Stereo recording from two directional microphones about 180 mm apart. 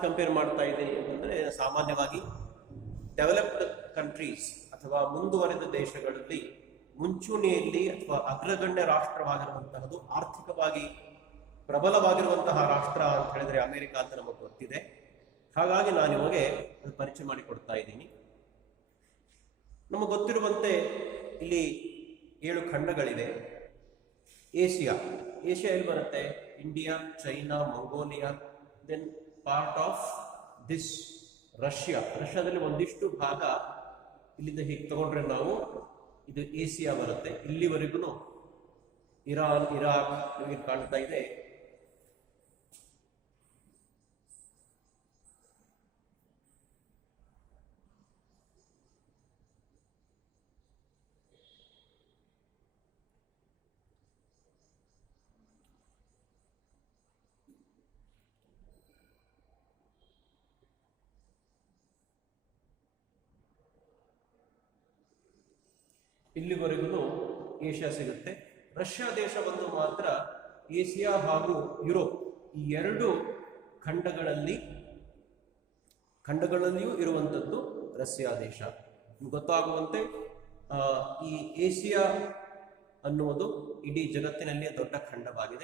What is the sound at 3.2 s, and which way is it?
A man's voice, 55° right (ahead or behind).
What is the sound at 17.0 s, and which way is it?
Speech, 40° right (ahead or behind).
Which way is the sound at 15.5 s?
55° right (ahead or behind).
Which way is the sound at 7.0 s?
55° right (ahead or behind).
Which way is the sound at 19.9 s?
50° right (ahead or behind).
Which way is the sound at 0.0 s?
45° right (ahead or behind).